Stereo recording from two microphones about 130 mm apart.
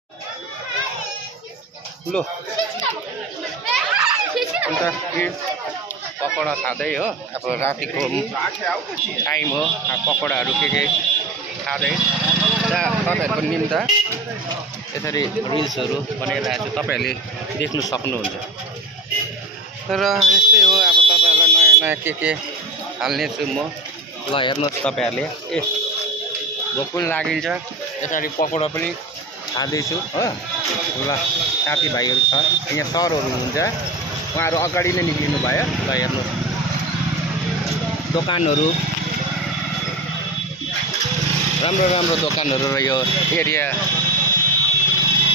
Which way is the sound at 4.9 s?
15° left (ahead or behind).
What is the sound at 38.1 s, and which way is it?
Speech, 40° left (ahead or behind).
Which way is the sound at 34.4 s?
20° left (ahead or behind).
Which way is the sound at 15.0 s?
30° left (ahead or behind).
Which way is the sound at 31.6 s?
30° left (ahead or behind).